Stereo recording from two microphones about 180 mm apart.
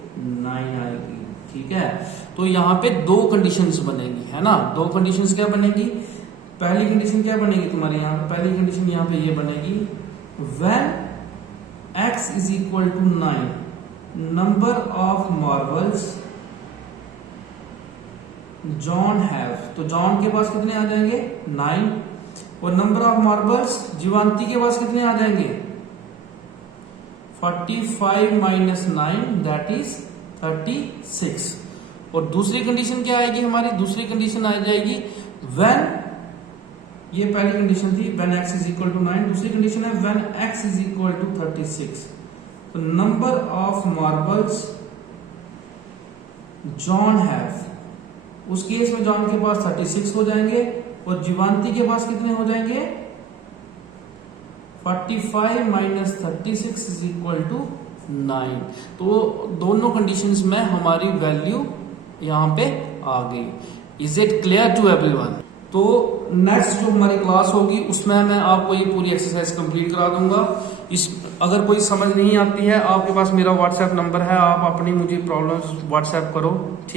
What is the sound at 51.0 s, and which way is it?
A man's voice, 30° left (ahead or behind).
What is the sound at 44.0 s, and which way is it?
A man's voice, 35° left (ahead or behind).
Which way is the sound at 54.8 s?
30° left (ahead or behind).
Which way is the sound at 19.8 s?
30° left (ahead or behind).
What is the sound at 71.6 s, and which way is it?
A man's voice, 15° left (ahead or behind).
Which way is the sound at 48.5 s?
30° left (ahead or behind).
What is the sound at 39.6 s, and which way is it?
A man's voice, 35° left (ahead or behind).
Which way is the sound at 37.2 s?
35° left (ahead or behind).